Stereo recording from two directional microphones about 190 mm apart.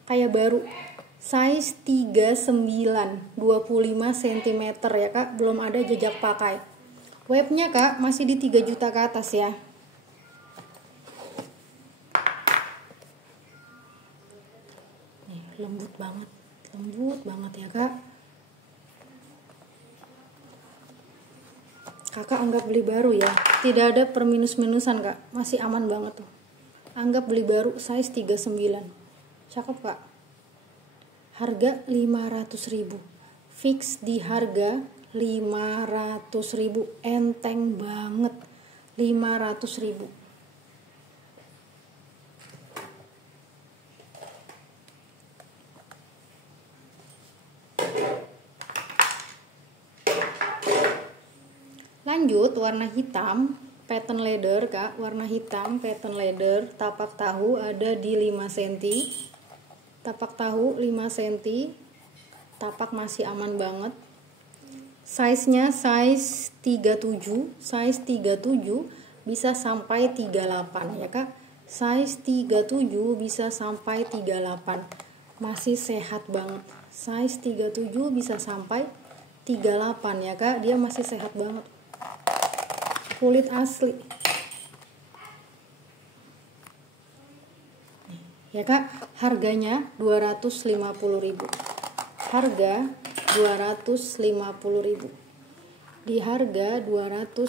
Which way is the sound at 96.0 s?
25° right (ahead or behind).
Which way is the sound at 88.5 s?
35° right (ahead or behind).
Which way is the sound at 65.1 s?
40° right (ahead or behind).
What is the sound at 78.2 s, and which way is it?
A woman's voice, 30° right (ahead or behind).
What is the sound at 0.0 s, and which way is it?
A woman's voice, 35° right (ahead or behind).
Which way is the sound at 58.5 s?
35° right (ahead or behind).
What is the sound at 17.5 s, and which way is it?
A woman's voice, 35° right (ahead or behind).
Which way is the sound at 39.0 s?
30° right (ahead or behind).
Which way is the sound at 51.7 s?
30° right (ahead or behind).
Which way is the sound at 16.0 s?
30° right (ahead or behind).